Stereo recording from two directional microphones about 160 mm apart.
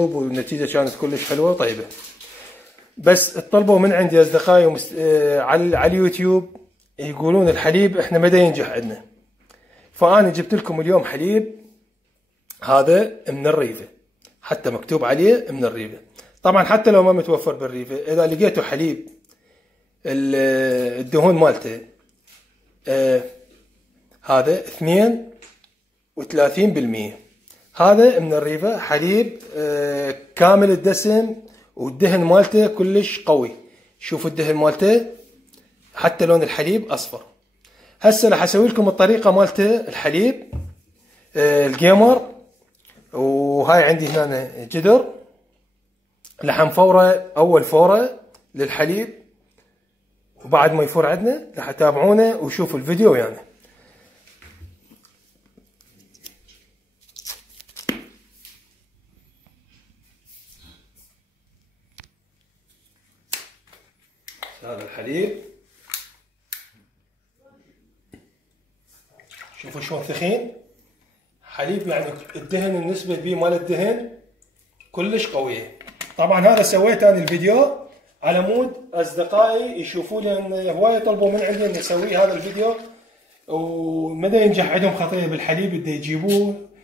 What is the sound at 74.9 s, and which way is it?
Mantra, 45° right (ahead or behind).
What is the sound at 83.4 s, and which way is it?
Mantra, 40° right (ahead or behind).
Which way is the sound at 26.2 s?
5° left (ahead or behind).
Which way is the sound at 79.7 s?
50° right (ahead or behind).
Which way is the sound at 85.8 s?
50° right (ahead or behind).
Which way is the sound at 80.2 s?
60° right (ahead or behind).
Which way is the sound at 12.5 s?
5° left (ahead or behind).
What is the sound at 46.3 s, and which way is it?
A man's voice, 5° left (ahead or behind).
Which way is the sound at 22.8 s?
Centre (ahead or behind).